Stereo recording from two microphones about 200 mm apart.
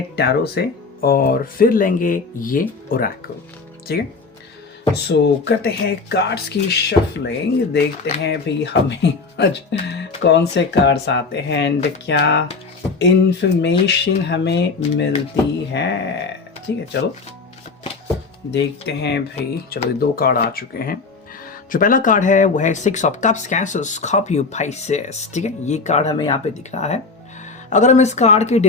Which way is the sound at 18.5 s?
60° left (ahead or behind).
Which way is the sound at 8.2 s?
55° left (ahead or behind).